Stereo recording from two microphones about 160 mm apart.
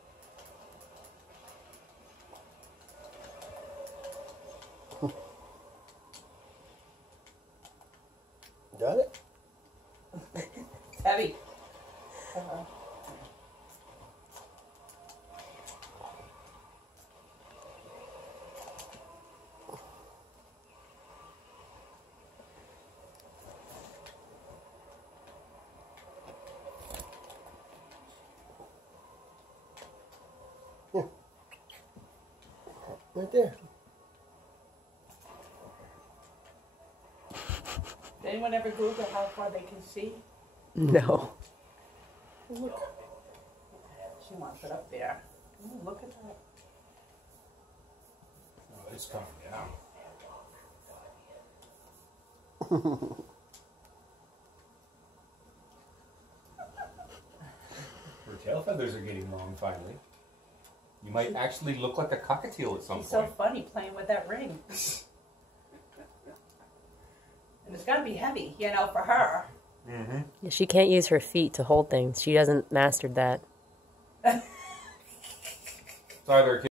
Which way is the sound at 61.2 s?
30° right (ahead or behind).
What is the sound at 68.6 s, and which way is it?
Speech, 5° left (ahead or behind).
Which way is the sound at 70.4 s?
15° right (ahead or behind).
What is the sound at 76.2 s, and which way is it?
Speech, 20° right (ahead or behind).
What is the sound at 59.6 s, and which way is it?
Speech, 35° right (ahead or behind).